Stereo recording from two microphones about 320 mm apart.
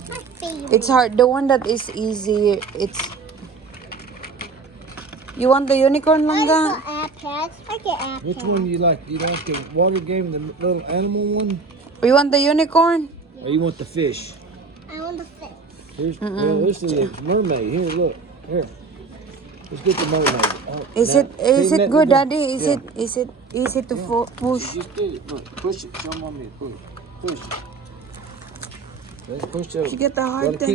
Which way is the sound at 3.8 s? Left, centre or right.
Left.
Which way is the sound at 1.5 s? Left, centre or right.
Centre.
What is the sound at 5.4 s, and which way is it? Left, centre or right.
Speech, centre.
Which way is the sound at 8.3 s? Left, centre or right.
Right.